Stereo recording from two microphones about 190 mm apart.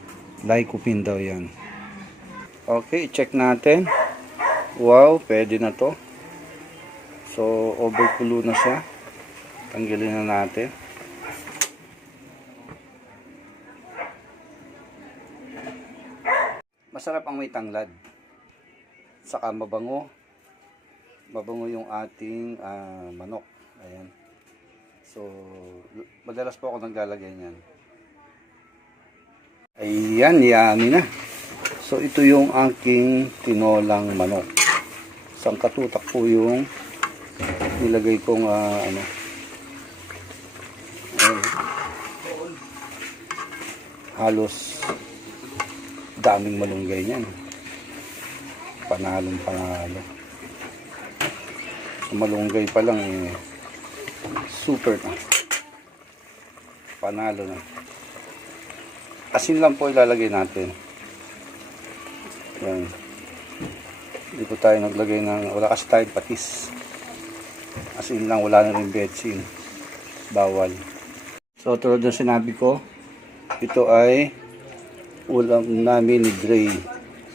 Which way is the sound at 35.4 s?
10° right (ahead or behind).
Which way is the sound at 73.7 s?
Centre (ahead or behind).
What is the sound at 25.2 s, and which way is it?
Speech, 5° right (ahead or behind).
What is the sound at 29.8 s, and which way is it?
Speech, 15° right (ahead or behind).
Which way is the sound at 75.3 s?
5° right (ahead or behind).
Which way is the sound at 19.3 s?
Centre (ahead or behind).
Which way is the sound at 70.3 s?
5° right (ahead or behind).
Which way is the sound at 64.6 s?
15° right (ahead or behind).